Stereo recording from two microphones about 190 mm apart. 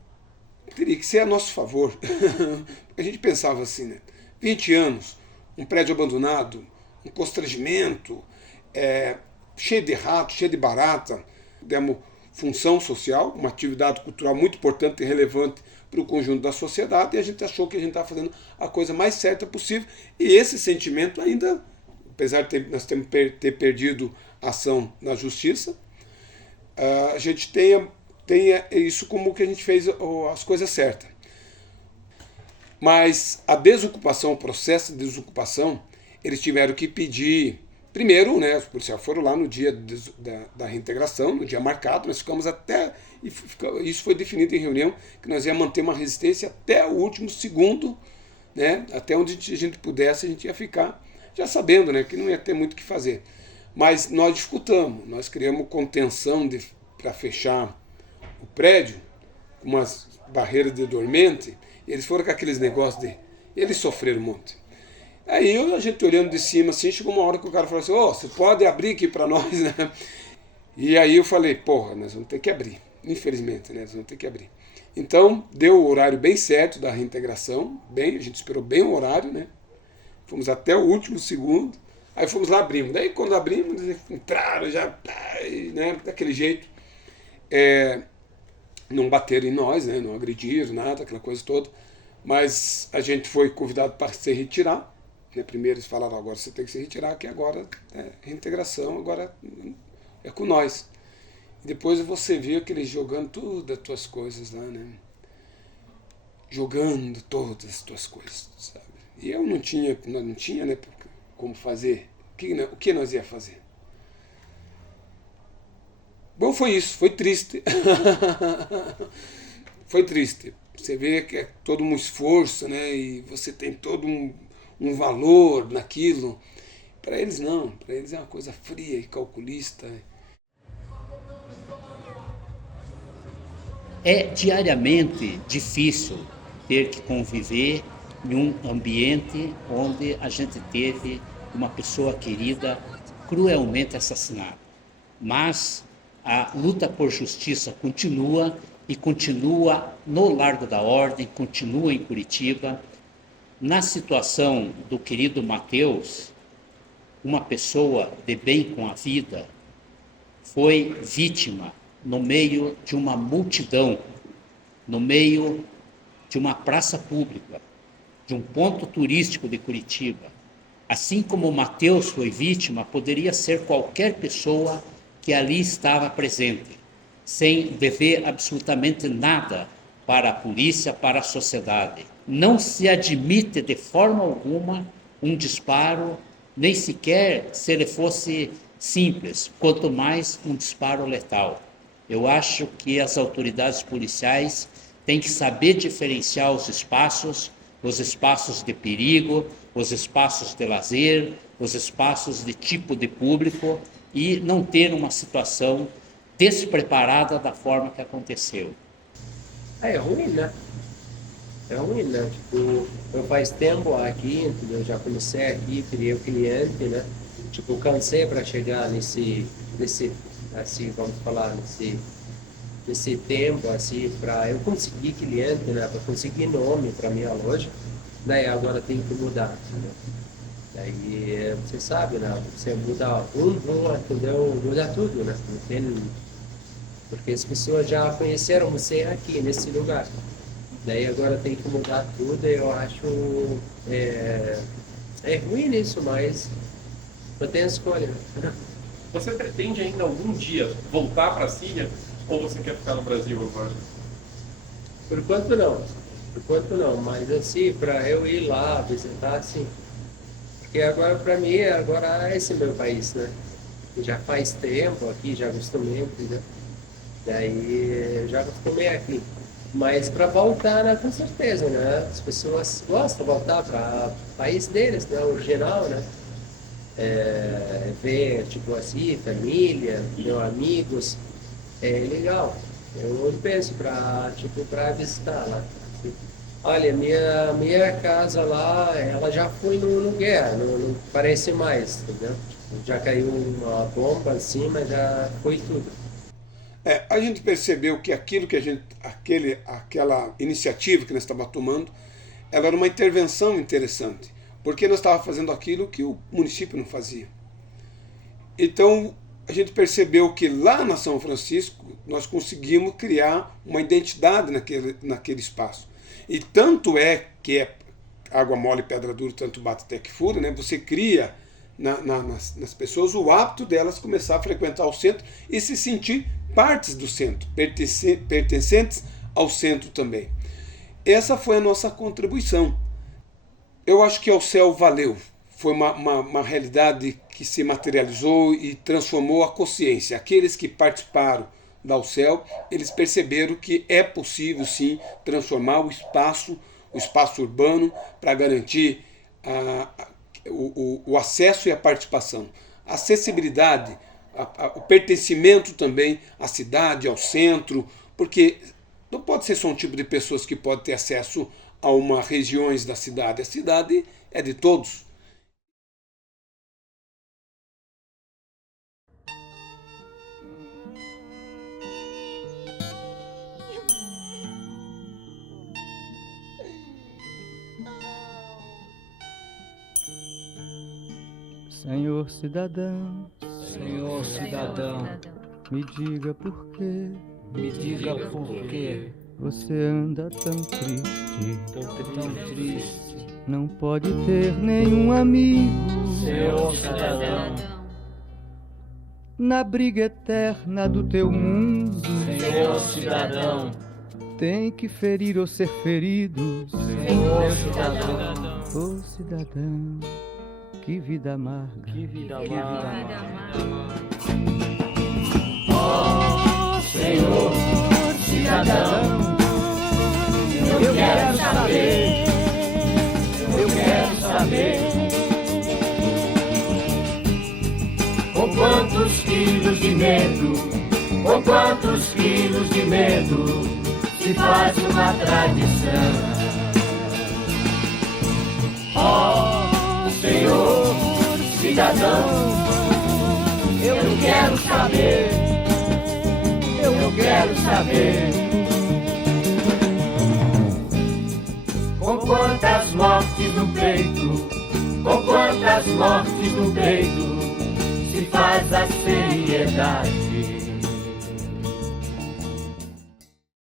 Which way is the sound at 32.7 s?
55° left (ahead or behind).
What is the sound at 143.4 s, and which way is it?
Speech, 45° left (ahead or behind).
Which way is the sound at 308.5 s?
55° left (ahead or behind).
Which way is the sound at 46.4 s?
55° left (ahead or behind).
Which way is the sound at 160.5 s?
45° left (ahead or behind).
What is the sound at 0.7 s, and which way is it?
Speech, 60° left (ahead or behind).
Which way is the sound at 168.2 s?
50° left (ahead or behind).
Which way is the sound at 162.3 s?
50° left (ahead or behind).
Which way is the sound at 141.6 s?
45° left (ahead or behind).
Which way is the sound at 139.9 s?
50° left (ahead or behind).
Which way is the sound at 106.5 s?
55° left (ahead or behind).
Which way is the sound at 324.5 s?
55° left (ahead or behind).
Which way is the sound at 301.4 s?
55° left (ahead or behind).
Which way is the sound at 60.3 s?
60° left (ahead or behind).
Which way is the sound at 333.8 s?
55° left (ahead or behind).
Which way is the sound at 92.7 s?
55° left (ahead or behind).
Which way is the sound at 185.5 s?
45° left (ahead or behind).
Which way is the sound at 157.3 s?
45° left (ahead or behind).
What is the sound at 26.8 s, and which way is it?
Speech, 55° left (ahead or behind).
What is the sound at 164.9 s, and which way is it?
Speech, 50° left (ahead or behind).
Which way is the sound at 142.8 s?
Centre (ahead or behind).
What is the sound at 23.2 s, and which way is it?
Speech, 55° left (ahead or behind).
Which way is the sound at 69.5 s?
55° left (ahead or behind).